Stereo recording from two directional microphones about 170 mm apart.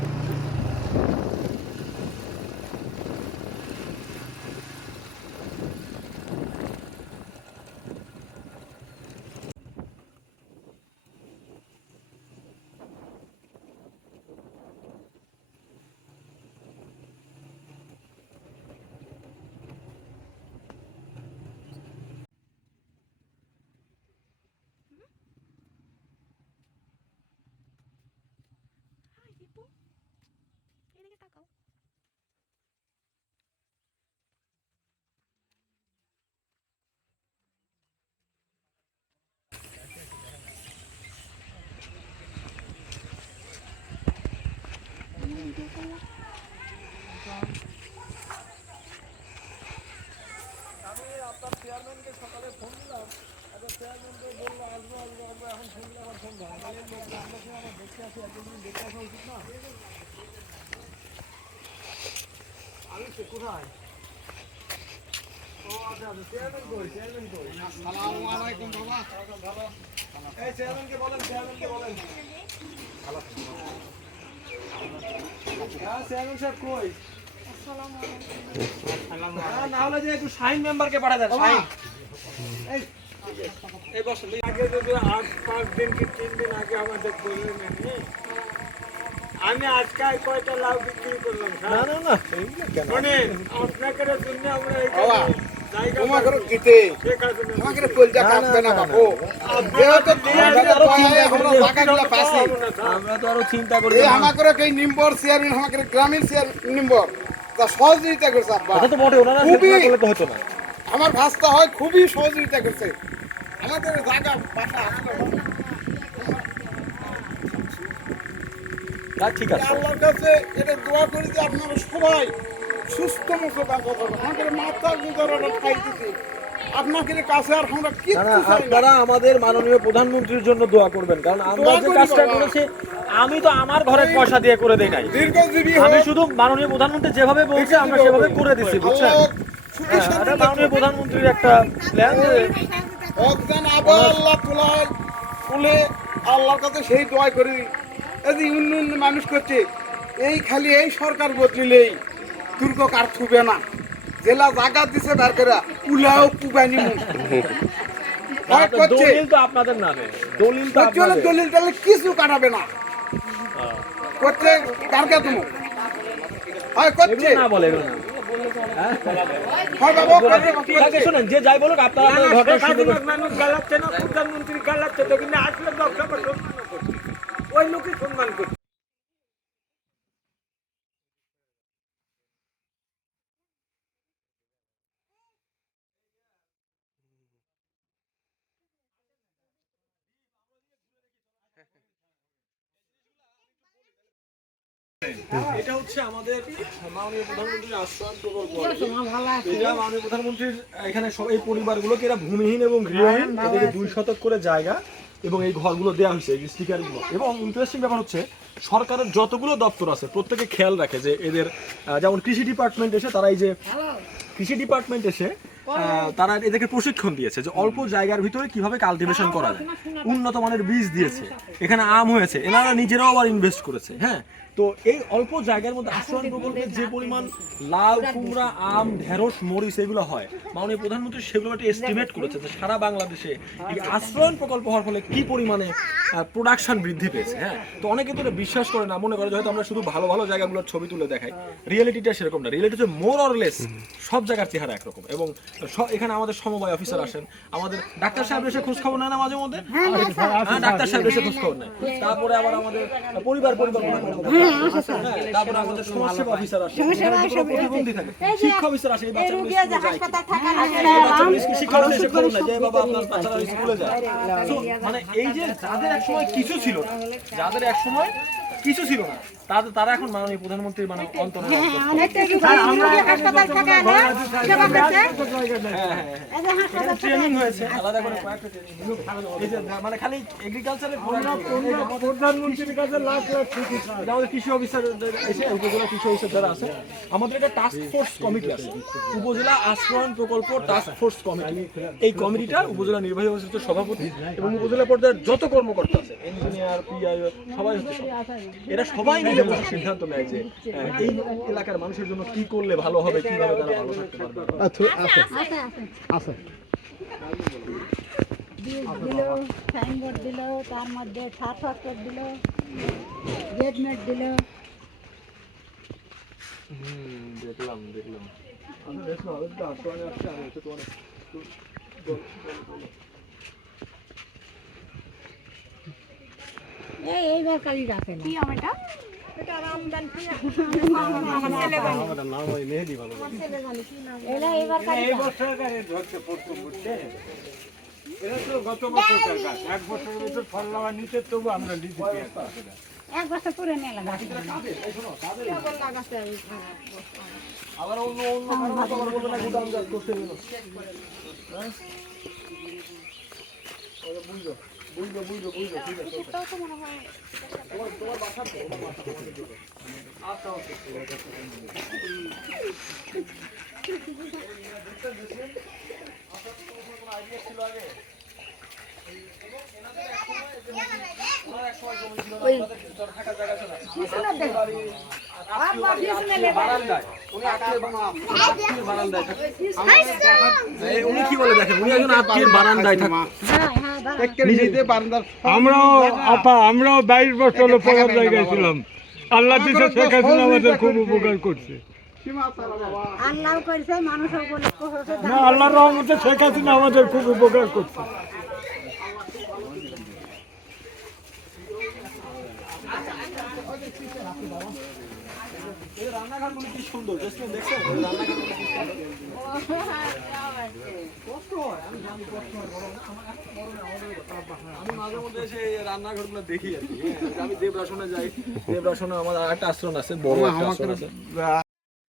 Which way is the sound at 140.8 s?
5° right (ahead or behind).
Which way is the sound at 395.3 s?
20° right (ahead or behind).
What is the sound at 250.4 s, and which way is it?
A man's voice, 5° right (ahead or behind).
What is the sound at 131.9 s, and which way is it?
Speech, 30° left (ahead or behind).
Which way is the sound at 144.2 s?
75° right (ahead or behind).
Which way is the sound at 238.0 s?
20° right (ahead or behind).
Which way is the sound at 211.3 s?
10° left (ahead or behind).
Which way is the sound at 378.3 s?
20° left (ahead or behind).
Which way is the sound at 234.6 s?
30° left (ahead or behind).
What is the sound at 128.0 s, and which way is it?
Speech, 45° left (ahead or behind).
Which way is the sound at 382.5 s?
Centre (ahead or behind).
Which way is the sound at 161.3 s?
15° right (ahead or behind).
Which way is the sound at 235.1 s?
50° left (ahead or behind).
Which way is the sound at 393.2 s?
15° left (ahead or behind).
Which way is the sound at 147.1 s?
10° right (ahead or behind).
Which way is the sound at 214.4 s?
Centre (ahead or behind).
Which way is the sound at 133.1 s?
10° left (ahead or behind).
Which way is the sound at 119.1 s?
15° left (ahead or behind).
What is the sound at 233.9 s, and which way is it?
A man's voice, 20° left (ahead or behind).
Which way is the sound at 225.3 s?
40° left (ahead or behind).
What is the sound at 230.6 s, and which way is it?
A man's voice, 5° left (ahead or behind).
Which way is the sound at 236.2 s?
20° left (ahead or behind).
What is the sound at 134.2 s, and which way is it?
A man's voice, 10° right (ahead or behind).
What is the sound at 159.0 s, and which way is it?
Speech, 50° left (ahead or behind).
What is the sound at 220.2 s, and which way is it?
A man's voice, 10° left (ahead or behind).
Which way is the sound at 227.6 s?
35° left (ahead or behind).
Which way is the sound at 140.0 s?
5° right (ahead or behind).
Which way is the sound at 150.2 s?
15° right (ahead or behind).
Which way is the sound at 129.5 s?
35° left (ahead or behind).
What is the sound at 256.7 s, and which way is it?
Speech, 60° right (ahead or behind).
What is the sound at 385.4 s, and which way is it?
Speech, 20° right (ahead or behind).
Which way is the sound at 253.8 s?
35° right (ahead or behind).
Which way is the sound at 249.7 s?
15° right (ahead or behind).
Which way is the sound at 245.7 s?
Centre (ahead or behind).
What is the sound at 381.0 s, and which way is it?
Speech, 15° right (ahead or behind).